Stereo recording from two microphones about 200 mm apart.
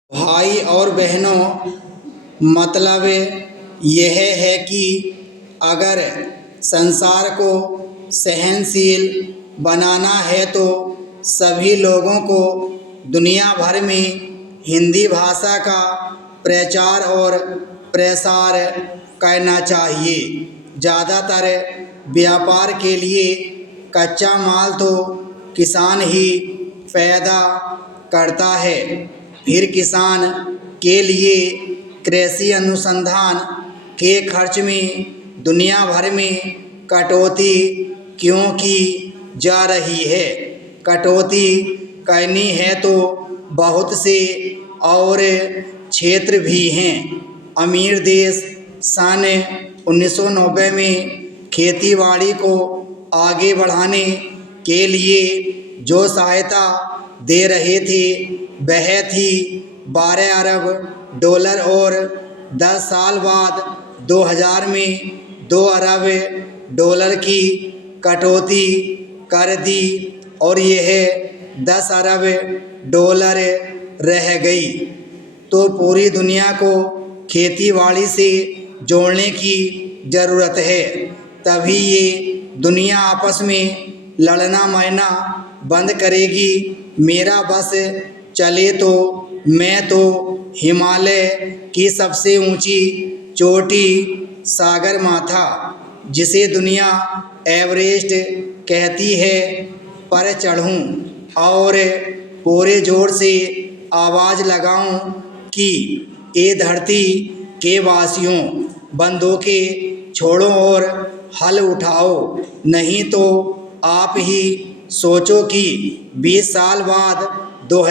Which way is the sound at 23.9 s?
30° right (ahead or behind).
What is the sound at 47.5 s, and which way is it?
A man's voice, 25° right (ahead or behind).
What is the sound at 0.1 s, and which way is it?
A man's voice, 30° right (ahead or behind).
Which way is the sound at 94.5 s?
30° right (ahead or behind).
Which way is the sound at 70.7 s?
30° right (ahead or behind).